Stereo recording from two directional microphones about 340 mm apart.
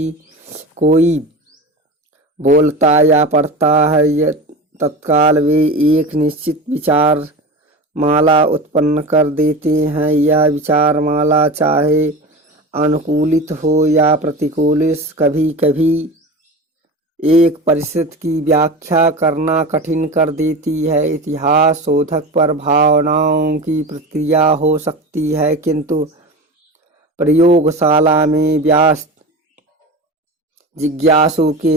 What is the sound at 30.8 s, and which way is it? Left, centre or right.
Speech, right.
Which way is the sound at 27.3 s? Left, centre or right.
Centre.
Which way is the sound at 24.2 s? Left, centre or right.
Centre.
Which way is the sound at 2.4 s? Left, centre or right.
Right.